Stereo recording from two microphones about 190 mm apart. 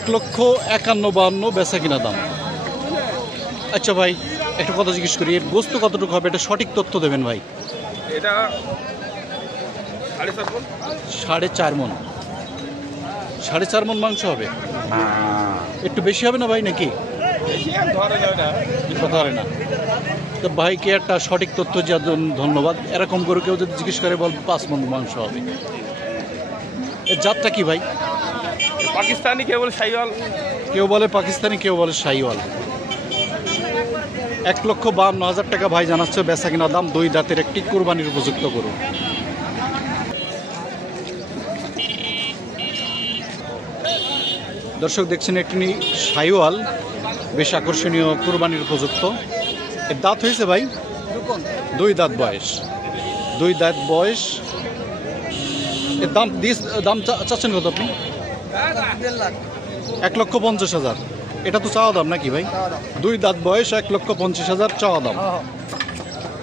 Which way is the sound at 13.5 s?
5° right (ahead or behind).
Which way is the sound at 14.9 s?
25° right (ahead or behind).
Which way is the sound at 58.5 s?
15° right (ahead or behind).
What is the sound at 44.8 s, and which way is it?
A man's voice, centre (ahead or behind).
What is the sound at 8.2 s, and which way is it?
Speech, 10° left (ahead or behind).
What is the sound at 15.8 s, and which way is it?
A man's voice, 5° right (ahead or behind).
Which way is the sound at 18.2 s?
20° right (ahead or behind).